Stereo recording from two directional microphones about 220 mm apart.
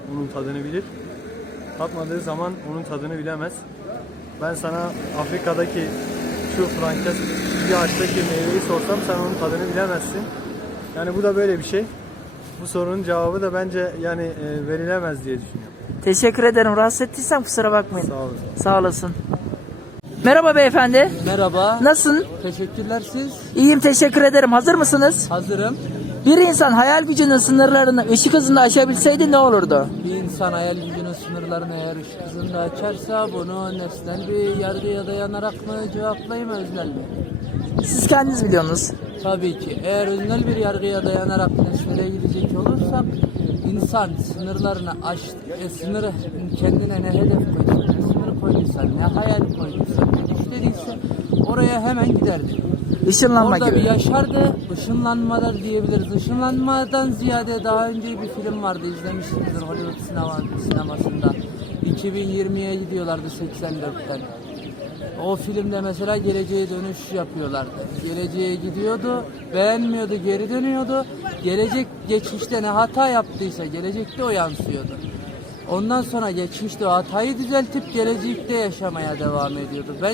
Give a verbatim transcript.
onun tadını bilir. Tatmadığı zaman onun tadını bilemez. Ben sana Afrika'daki şu Frankes bir ağaçtaki meyveyi sorsam sen onun tadını bilemezsin. Yani bu da böyle bir şey. Bu sorunun cevabı da bence yani e, verilemez diye düşünüyorum. Teşekkür ederim. Rahatsız ettiysem kusura bakmayın. Sağ olun. Sağ olasın. Merhaba beyefendi. Merhaba. Nasılsın? Teşekkürler, siz? İyiyim, teşekkür ederim. Hazır mısınız? Hazırım. Bir insan hayal gücünün sınırlarını ışık hızında aşabilseydi ne olurdu? Bir insan hayal gücünün sınırlarını eğer ışık hızında açarsa bunu nesnel bir yargıya dayanarak mı cevaplayayım, öznel mi? Siz kendiniz biliyorsunuz. Tabii ki. Eğer öznel bir yargıya dayanarak nesnele gidecek olursak, insan sınırlarını aştı, e, sınırı kendine ne hedef koyduysa, ne sınır koyduysa, ne hayal koyduysa, ne düşlediyse oraya hemen giderdi. Işınlanma Orada gibi. bir yaşardı, ışınlanmalar diyebiliriz. Işınlanmadan ziyade daha önce bir film vardı, izlemişsinizdir Hollywood sinema, sinemasında. iki bin yirmiye gidiyorlardı seksen dörtten. O filmde mesela geleceğe dönüş yapıyorlardı. Geleceğe gidiyordu, beğenmiyordu, geri dönüyordu. Gelecek geçmişte ne hata yaptıysa gelecekte o yansıyordu. Ondan sonra geçmişte o hatayı düzeltip gelecekte yaşamaya devam ediyordu. Ben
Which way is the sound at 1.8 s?
5° left (ahead or behind).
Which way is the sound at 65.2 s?
20° left (ahead or behind).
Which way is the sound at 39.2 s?
25° left (ahead or behind).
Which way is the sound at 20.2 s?
5° left (ahead or behind).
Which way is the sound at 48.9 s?
20° left (ahead or behind).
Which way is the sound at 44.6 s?
20° left (ahead or behind).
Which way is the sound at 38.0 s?
20° left (ahead or behind).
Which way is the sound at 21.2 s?
20° left (ahead or behind).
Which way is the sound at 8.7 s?
10° left (ahead or behind).